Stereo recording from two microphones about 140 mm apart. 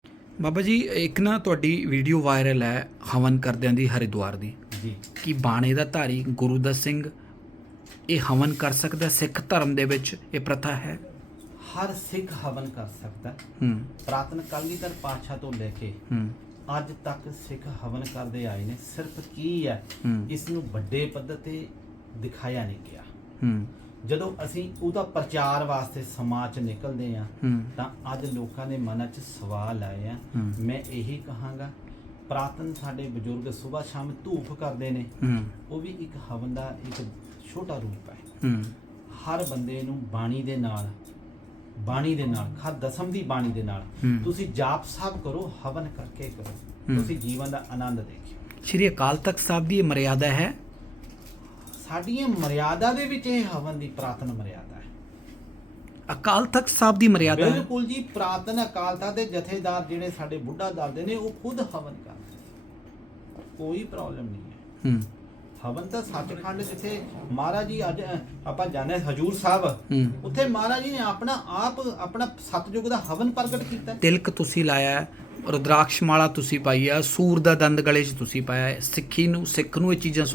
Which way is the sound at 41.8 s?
5° left (ahead or behind).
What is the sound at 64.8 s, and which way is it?
Speech, 25° left (ahead or behind).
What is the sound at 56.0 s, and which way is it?
Speech, 10° left (ahead or behind).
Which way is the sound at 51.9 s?
5° left (ahead or behind).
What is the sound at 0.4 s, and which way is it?
Speech, centre (ahead or behind).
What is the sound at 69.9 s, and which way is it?
Speech, 25° left (ahead or behind).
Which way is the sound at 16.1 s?
20° left (ahead or behind).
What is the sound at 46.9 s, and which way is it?
Speech, 15° left (ahead or behind).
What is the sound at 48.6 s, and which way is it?
Speech, 10° left (ahead or behind).